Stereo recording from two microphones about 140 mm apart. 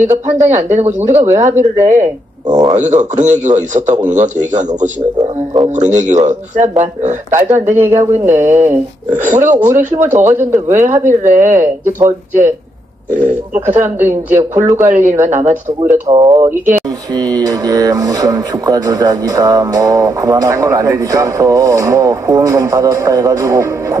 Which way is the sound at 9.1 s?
60° right (ahead or behind).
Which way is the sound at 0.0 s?
55° right (ahead or behind).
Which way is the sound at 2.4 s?
30° right (ahead or behind).